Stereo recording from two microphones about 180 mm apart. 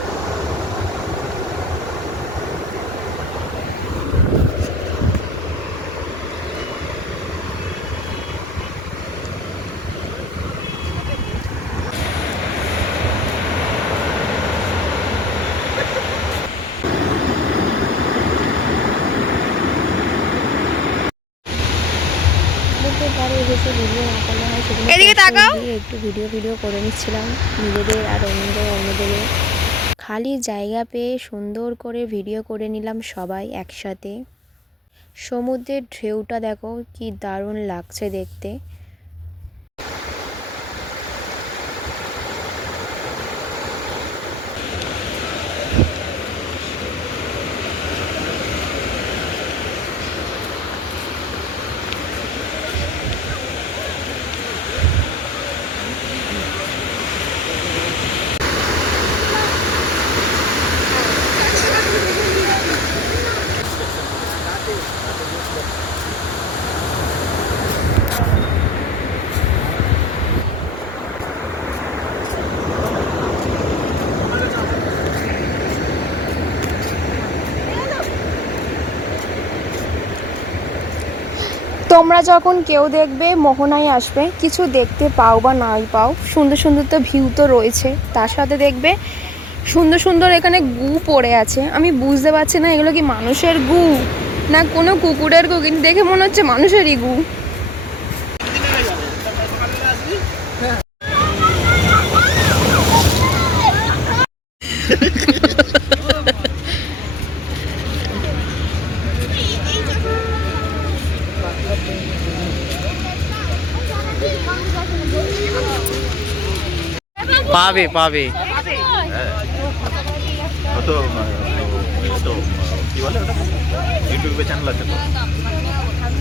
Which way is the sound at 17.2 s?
90° right.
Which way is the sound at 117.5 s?
5° right (ahead or behind).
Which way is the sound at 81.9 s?
20° right (ahead or behind).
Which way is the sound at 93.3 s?
5° right (ahead or behind).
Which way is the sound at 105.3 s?
20° right (ahead or behind).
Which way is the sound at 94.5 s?
20° right (ahead or behind).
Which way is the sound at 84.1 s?
15° right (ahead or behind).